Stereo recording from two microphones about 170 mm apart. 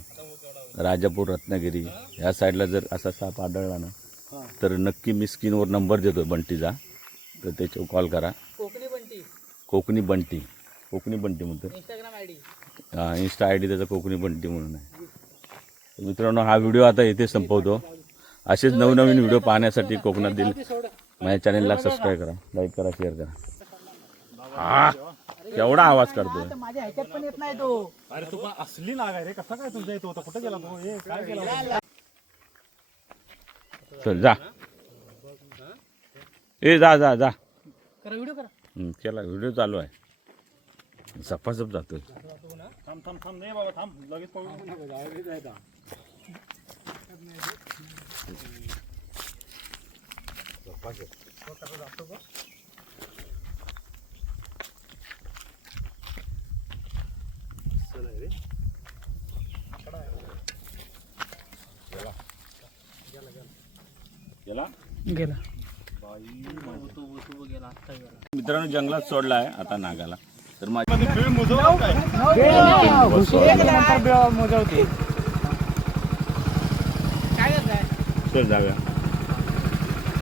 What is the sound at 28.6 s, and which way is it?
Speech, 35° right (ahead or behind).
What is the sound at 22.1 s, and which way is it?
Speech, centre (ahead or behind).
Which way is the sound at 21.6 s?
25° right (ahead or behind).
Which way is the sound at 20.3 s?
70° right (ahead or behind).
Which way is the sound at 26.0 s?
15° right (ahead or behind).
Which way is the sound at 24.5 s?
20° right (ahead or behind).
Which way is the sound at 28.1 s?
50° right (ahead or behind).